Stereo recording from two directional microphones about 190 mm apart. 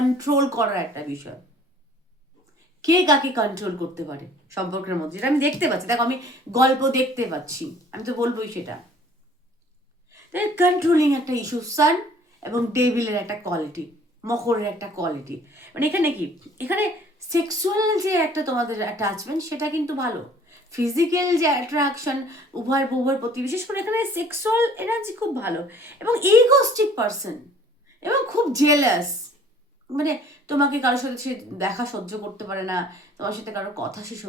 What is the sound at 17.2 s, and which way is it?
A woman's voice, 20° right (ahead or behind).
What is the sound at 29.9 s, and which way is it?
A woman's voice, 15° right (ahead or behind).